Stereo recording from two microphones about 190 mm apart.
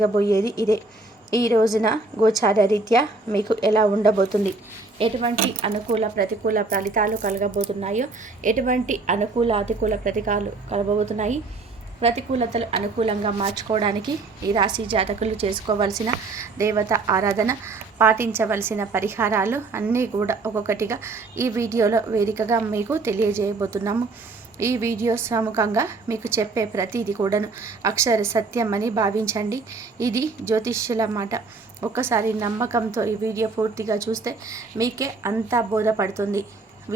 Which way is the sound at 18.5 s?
10° right (ahead or behind).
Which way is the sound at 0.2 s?
15° left (ahead or behind).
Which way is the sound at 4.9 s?
30° right (ahead or behind).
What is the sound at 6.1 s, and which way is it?
A woman's voice, 50° right (ahead or behind).